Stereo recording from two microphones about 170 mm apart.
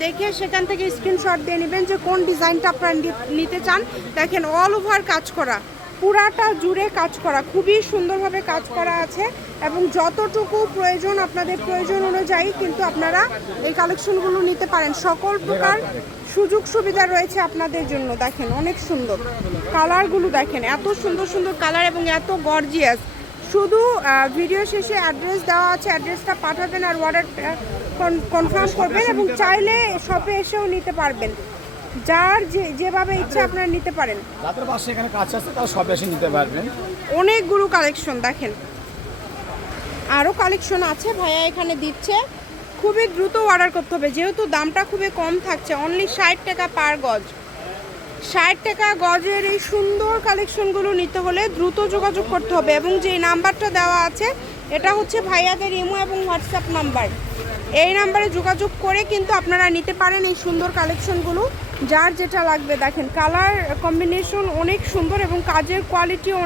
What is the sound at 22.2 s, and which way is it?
Speech, 10° left (ahead or behind).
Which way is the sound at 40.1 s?
20° left (ahead or behind).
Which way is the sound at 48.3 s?
5° right (ahead or behind).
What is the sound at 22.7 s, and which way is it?
Speech, centre (ahead or behind).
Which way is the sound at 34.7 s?
35° right (ahead or behind).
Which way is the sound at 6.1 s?
10° right (ahead or behind).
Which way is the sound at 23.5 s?
15° right (ahead or behind).